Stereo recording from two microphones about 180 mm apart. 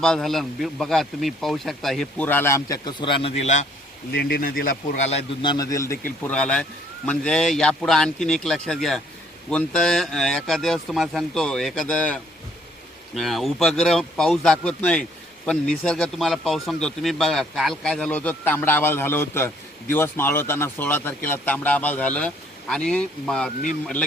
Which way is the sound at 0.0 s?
Centre (ahead or behind).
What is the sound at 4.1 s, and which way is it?
A man's voice, 60° left (ahead or behind).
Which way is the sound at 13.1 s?
Centre (ahead or behind).